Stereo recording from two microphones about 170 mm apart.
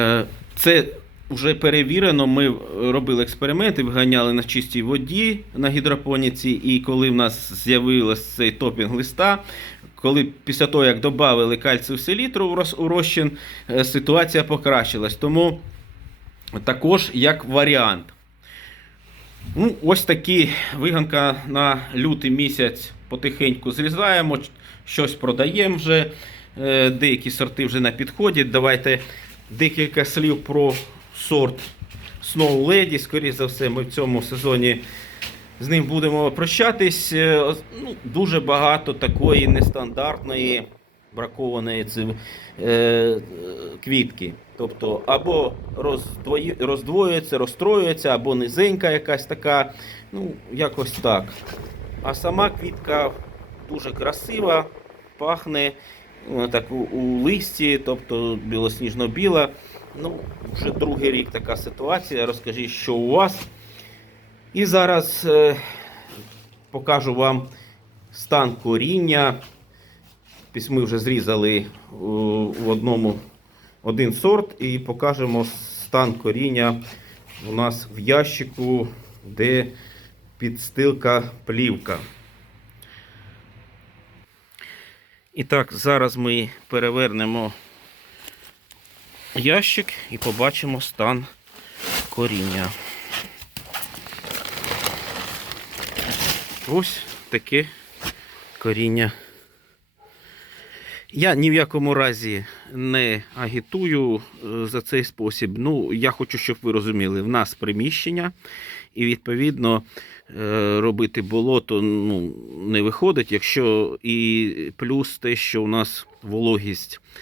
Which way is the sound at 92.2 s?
15° left (ahead or behind).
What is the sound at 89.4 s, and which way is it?
Speech, 10° left (ahead or behind).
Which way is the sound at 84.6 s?
10° left (ahead or behind).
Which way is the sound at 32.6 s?
15° left (ahead or behind).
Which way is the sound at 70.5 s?
20° left (ahead or behind).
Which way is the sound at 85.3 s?
10° left (ahead or behind).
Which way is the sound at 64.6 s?
20° left (ahead or behind).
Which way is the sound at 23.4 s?
15° left (ahead or behind).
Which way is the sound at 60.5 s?
20° left (ahead or behind).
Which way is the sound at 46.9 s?
20° left (ahead or behind).